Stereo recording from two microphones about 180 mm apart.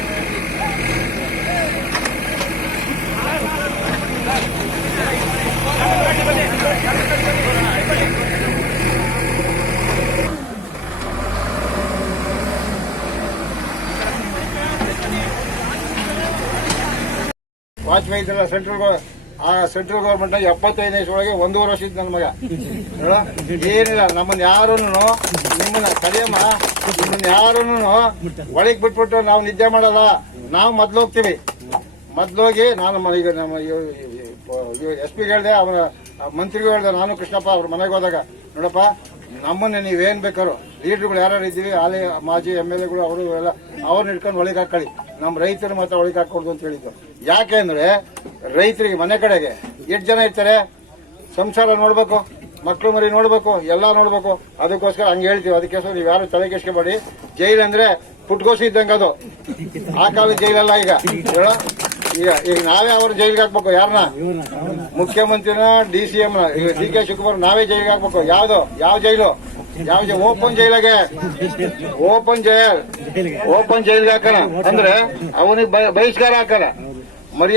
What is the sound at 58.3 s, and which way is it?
A man's voice, 45° left (ahead or behind).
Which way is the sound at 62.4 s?
45° left (ahead or behind).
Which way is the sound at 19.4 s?
45° left (ahead or behind).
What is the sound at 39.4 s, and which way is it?
A man's voice, 45° left (ahead or behind).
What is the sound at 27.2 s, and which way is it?
Speech, 45° left (ahead or behind).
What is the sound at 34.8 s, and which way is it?
Speech, 45° left (ahead or behind).